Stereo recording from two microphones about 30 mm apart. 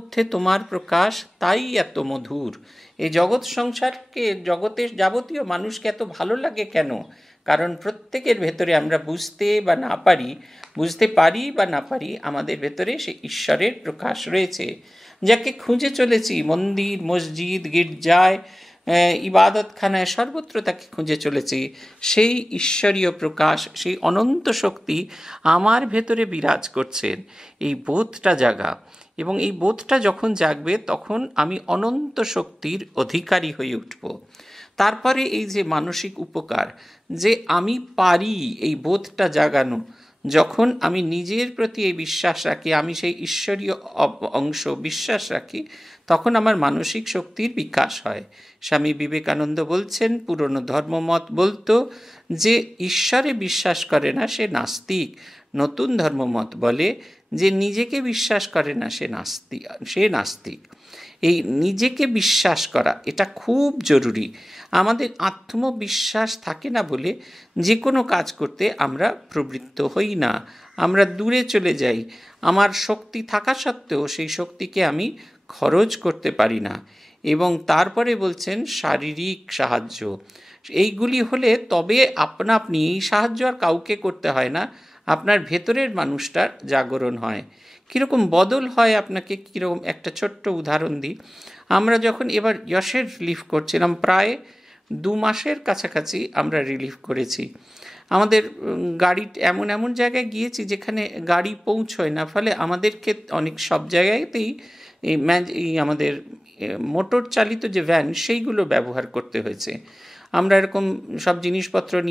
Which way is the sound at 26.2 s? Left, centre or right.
Right.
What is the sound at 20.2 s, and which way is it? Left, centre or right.
Speech, centre.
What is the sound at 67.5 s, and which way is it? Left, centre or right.
Speech, centre.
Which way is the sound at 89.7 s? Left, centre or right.
Centre.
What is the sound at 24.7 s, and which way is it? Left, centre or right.
Speech, centre.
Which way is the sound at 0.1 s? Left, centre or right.
Centre.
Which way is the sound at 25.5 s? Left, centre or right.
Right.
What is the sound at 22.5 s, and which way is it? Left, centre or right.
Speech, left.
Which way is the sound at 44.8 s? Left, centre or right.
Centre.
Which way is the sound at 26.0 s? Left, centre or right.
Right.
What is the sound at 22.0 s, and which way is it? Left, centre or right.
Speech, left.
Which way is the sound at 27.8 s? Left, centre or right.
Right.